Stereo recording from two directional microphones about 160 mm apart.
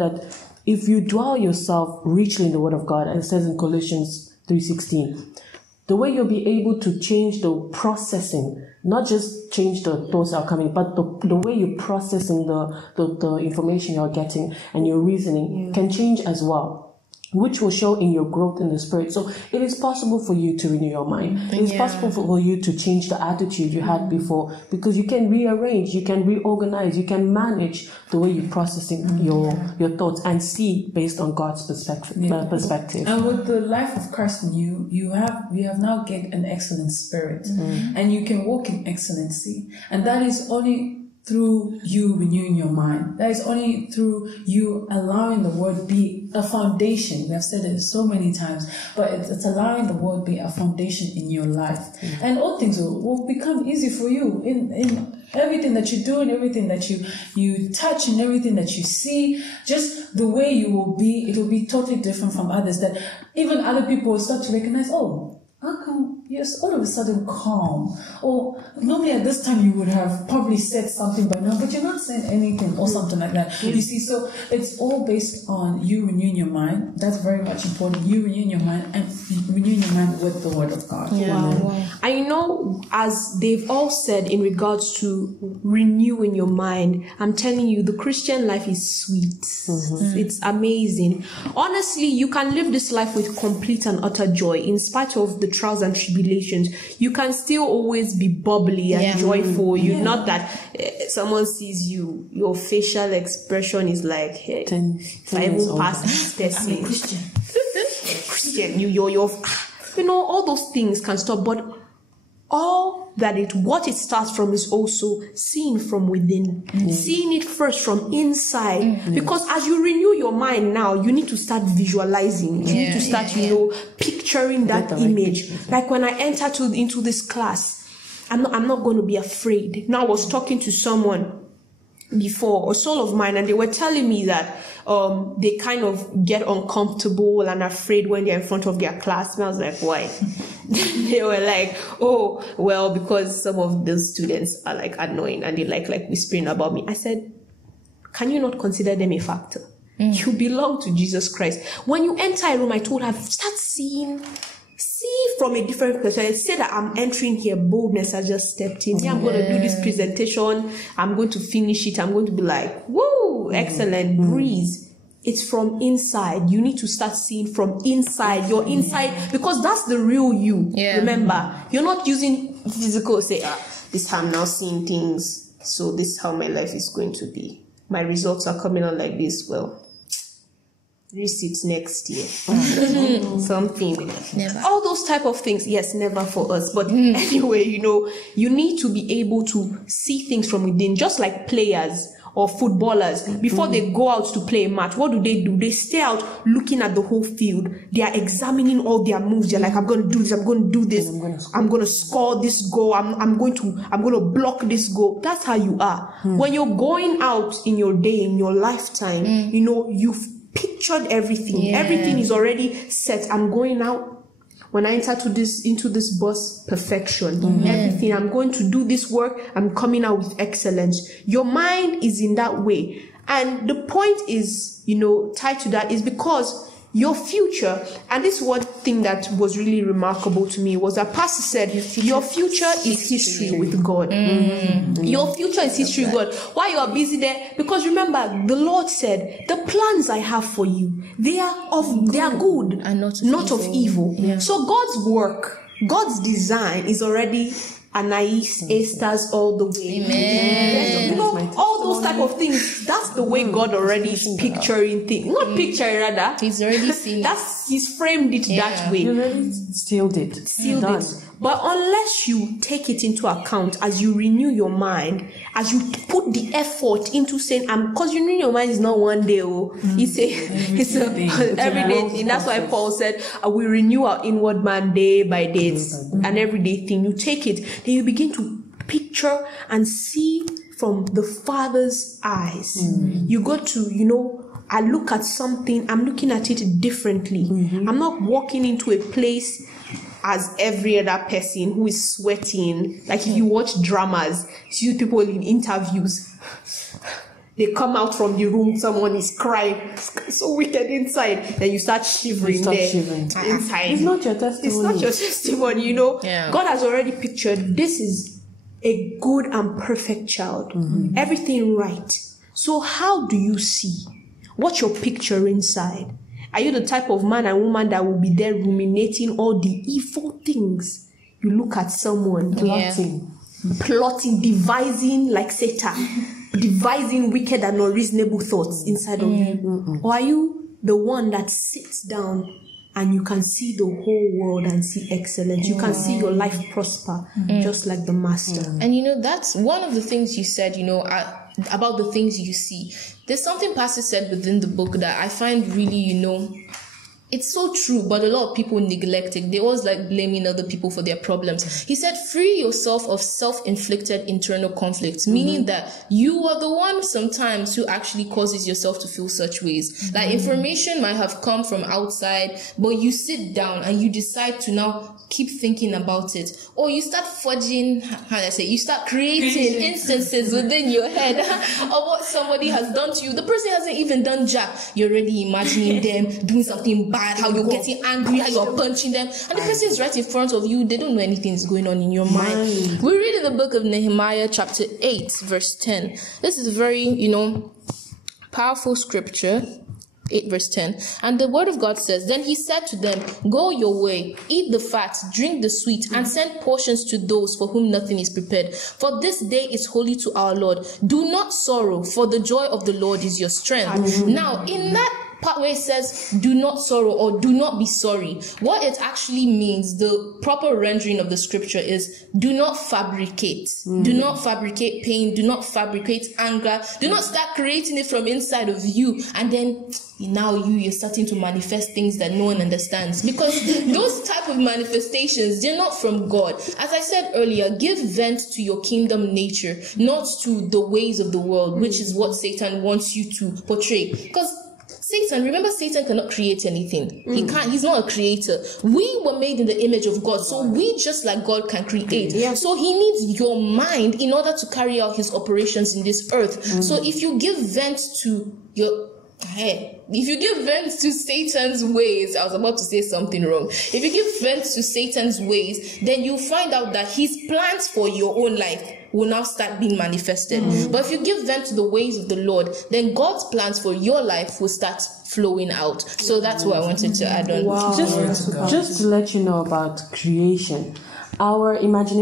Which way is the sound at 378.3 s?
45° right (ahead or behind).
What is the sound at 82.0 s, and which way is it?
A woman's voice, 10° right (ahead or behind).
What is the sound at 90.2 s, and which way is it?
A woman's voice, 5° right (ahead or behind).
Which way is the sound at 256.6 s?
10° right (ahead or behind).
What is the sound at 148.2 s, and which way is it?
Speech, 5° right (ahead or behind).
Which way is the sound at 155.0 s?
10° right (ahead or behind).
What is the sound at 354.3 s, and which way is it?
A woman's voice, 45° right (ahead or behind).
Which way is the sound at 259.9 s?
15° left (ahead or behind).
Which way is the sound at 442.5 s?
40° right (ahead or behind).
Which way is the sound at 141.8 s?
5° right (ahead or behind).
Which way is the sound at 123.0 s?
Centre (ahead or behind).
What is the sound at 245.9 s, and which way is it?
A man's voice, 20° right (ahead or behind).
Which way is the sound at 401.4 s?
40° right (ahead or behind).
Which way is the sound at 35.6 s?
50° left (ahead or behind).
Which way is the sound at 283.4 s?
Centre (ahead or behind).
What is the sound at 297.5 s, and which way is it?
A woman's voice, 10° right (ahead or behind).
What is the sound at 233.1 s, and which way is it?
A woman's voice, 20° right (ahead or behind).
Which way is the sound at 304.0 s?
15° left (ahead or behind).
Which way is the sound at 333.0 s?
10° right (ahead or behind).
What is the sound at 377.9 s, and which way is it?
A woman's voice, 70° right (ahead or behind).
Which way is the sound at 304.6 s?
Centre (ahead or behind).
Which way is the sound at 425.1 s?
45° right (ahead or behind).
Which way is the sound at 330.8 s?
10° right (ahead or behind).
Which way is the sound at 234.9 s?
5° right (ahead or behind).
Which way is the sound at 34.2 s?
55° left (ahead or behind).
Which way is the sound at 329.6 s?
10° left (ahead or behind).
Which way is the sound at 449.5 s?
50° right (ahead or behind).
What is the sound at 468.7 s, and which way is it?
A woman's voice, 20° left (ahead or behind).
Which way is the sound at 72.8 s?
45° left (ahead or behind).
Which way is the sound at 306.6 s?
Centre (ahead or behind).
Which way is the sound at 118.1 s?
15° right (ahead or behind).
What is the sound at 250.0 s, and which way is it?
Female singing, 55° right (ahead or behind).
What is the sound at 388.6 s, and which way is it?
A woman's voice, 30° right (ahead or behind).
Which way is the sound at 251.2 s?
15° right (ahead or behind).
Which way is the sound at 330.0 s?
15° right (ahead or behind).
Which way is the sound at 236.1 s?
Centre (ahead or behind).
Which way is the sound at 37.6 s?
50° left (ahead or behind).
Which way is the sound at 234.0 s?
55° right (ahead or behind).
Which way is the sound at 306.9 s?
Centre (ahead or behind).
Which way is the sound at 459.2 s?
50° right (ahead or behind).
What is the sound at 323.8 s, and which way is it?
A woman's voice, 5° right (ahead or behind).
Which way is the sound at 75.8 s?
50° left (ahead or behind).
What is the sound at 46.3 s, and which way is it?
A woman's voice, 50° left (ahead or behind).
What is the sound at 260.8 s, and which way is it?
A woman's voice, 10° right (ahead or behind).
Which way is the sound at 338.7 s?
45° right (ahead or behind).